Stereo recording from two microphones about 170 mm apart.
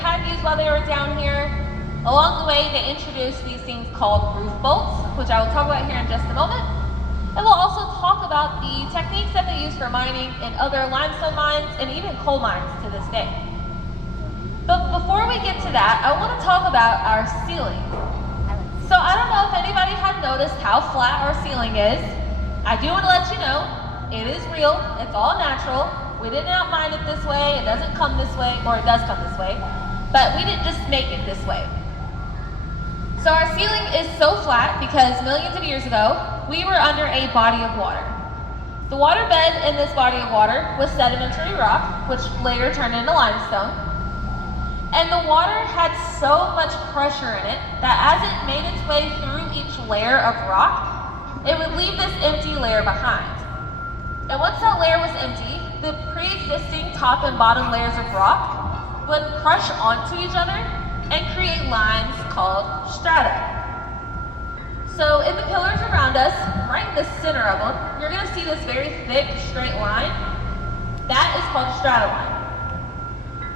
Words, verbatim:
Had used while they were down here. Along the way, they introduced these things called roof bolts, which I will talk about here in just a moment. And we'll also talk about the techniques that they use for mining in other limestone mines and even coal mines to this day. But before we get to that, I want to talk about our ceiling. So I don't know if anybody had noticed how flat our ceiling is. I do want to let you know, it is real, it's all natural. We did not mine it this way, it doesn't come this way, or it does come this way, but we didn't just make it this way. So our ceiling is so flat because millions of years ago, we were under a body of water. The water bed in this body of water was sedimentary rock, which later turned into limestone. And the water had so much pressure in it that as it made its way through each layer of rock, it would leave this empty layer behind. And once that layer was empty, the pre-existing top and bottom layers of rock would crush onto each other and create lines called strata. So in the pillars around us, right in the center of them, you're going to see this very thick, straight line. That is called a strata line.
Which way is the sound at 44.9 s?
15° left (ahead or behind).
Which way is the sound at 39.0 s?
Centre (ahead or behind).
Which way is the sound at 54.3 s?
20° left (ahead or behind).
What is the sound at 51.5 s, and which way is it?
Music, 20° left (ahead or behind).